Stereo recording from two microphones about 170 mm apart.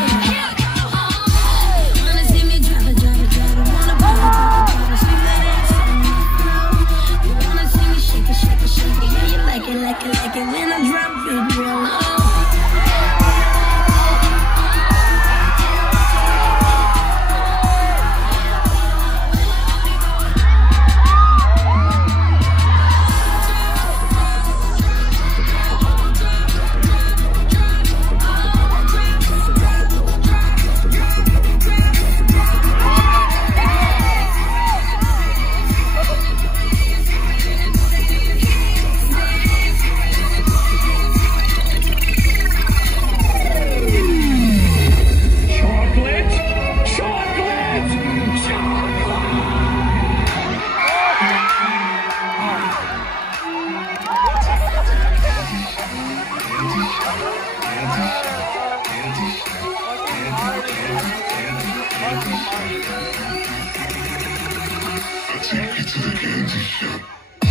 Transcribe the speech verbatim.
I'll take you to the candy shop.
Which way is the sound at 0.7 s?
25° right (ahead or behind).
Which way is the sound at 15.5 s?
Centre (ahead or behind).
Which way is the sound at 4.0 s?
Centre (ahead or behind).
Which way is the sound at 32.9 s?
65° left (ahead or behind).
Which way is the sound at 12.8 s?
Centre (ahead or behind).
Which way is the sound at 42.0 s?
65° left (ahead or behind).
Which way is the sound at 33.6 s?
Centre (ahead or behind).